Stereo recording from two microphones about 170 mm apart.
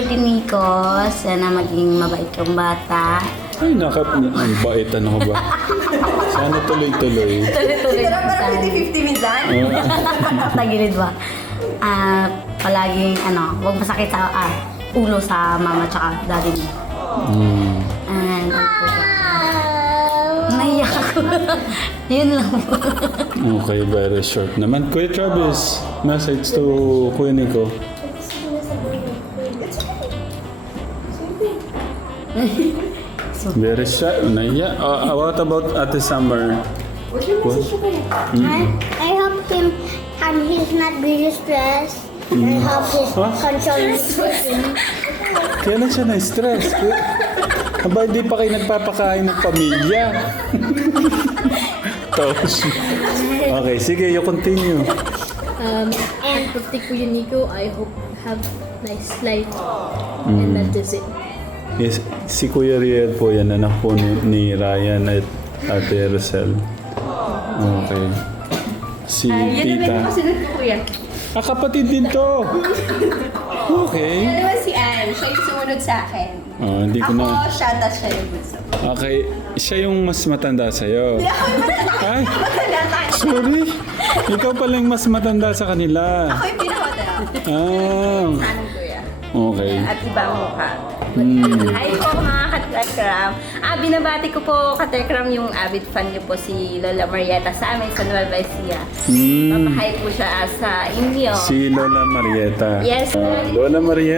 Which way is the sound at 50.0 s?
30° right (ahead or behind).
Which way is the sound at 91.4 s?
Centre (ahead or behind).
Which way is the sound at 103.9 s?
5° right (ahead or behind).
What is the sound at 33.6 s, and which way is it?
A man's voice, 20° right (ahead or behind).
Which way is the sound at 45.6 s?
20° right (ahead or behind).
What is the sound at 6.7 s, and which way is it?
Speech, 25° right (ahead or behind).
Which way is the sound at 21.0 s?
Centre (ahead or behind).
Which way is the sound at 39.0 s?
20° right (ahead or behind).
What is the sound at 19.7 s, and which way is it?
Child singing, 20° right (ahead or behind).